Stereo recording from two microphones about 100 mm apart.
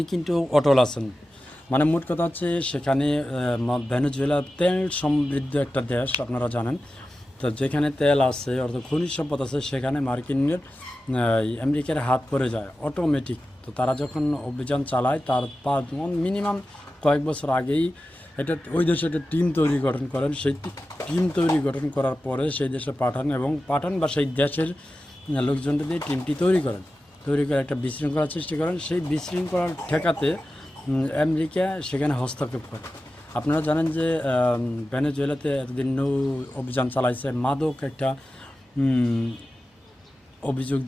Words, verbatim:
কিন্তু অটল আছেন। মানে মোট কথা হচ্ছে সেখানে ভেনেজুয়েলা তেল সমৃদ্ধ একটা দেশ, আপনারা জানেন। তো যেখানে তেল আছে অর্থাৎ খনিজ সম্পদ আছে সেখানে মার্কিনের আমেরিকার হাত পড়ে যায় অটোমেটিক। তো তারা যখন অভিযান চালায় তার পাঁচ মিনিমাম কয়েক বছর আগেই এটা ওই দেশে একটা টিম তৈরি গঠন করেন। সেই টিম তৈরি গঠন করার পরে সেই দেশে পাঠান এবং পাঠান বা সেই দেশের লোকজনটা দিয়ে টিমটি তৈরি করেন তৈরি করে একটা বিশৃঙ্খলা সৃষ্টি করেন। সেই বিশৃঙ্খলার ঠেকাতে আমেরিকা সেখানে হস্তক্ষেপ করে। আপনারা জানেন যে ভেনেজুয়েলাতে এতদিন নৌ অভিযান চালাইছে, মাদক একটা অভিযোগ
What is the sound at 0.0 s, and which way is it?
Speech, centre (ahead or behind).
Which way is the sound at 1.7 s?
20° left (ahead or behind).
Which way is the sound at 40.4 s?
15° left (ahead or behind).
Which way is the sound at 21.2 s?
10° left (ahead or behind).